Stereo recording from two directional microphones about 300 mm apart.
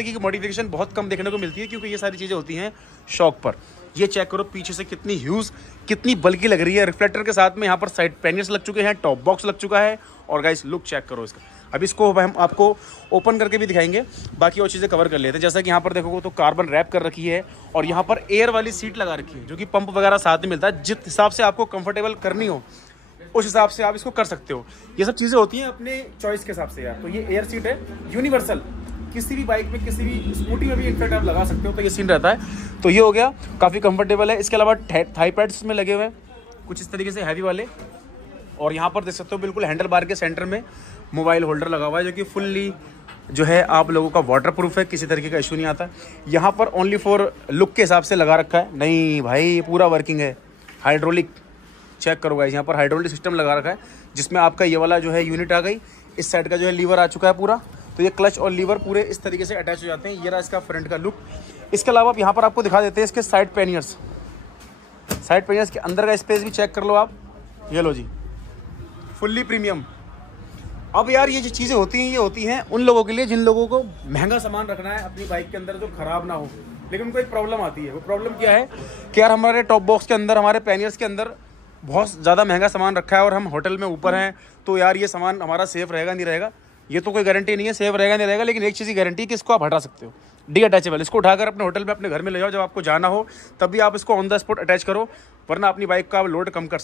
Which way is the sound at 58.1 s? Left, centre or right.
Centre.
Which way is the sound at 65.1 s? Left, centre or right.
Centre.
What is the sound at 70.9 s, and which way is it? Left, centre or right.
Speech, centre.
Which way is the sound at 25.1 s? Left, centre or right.
Centre.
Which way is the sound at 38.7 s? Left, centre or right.
Centre.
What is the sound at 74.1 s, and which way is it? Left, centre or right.
Speech, left.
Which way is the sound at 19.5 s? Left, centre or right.
Centre.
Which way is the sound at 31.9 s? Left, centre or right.
Centre.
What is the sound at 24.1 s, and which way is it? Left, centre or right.
A man's voice, centre.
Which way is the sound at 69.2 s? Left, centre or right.
Centre.